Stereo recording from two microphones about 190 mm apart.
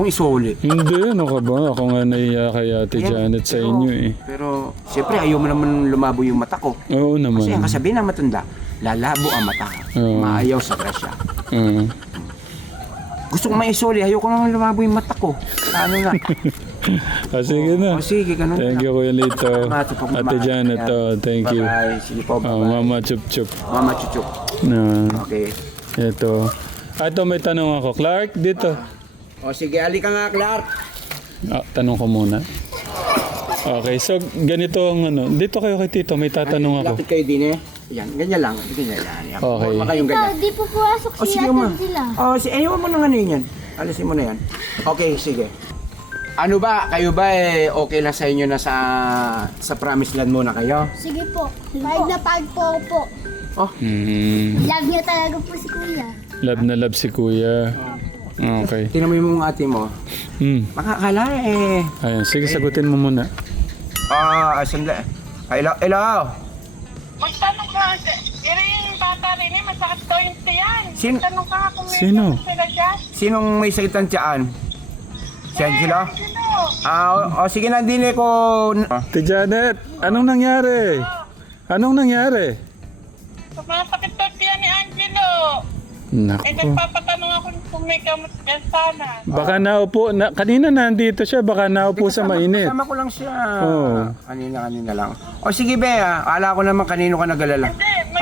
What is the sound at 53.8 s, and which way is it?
Speech, 40° right (ahead or behind).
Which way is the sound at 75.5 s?
10° right (ahead or behind).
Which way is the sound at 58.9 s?
25° right (ahead or behind).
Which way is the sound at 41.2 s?
15° right (ahead or behind).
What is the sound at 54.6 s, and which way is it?
A child's voice, 15° left (ahead or behind).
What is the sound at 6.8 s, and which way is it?
Speech, 35° right (ahead or behind).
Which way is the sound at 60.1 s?
40° right (ahead or behind).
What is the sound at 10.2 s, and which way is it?
Speech, centre (ahead or behind).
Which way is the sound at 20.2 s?
30° right (ahead or behind).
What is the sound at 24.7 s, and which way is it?
Speech, 15° right (ahead or behind).